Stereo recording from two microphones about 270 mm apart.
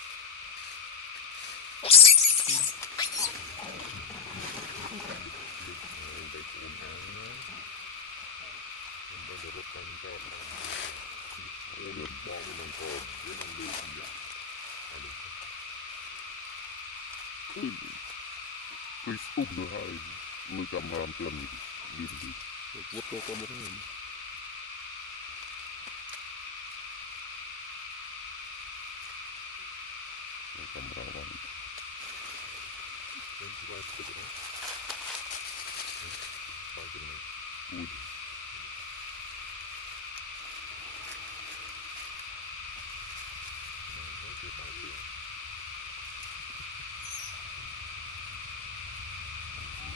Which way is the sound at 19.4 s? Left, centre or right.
Left.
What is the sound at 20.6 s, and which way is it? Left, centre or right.
Speech, left.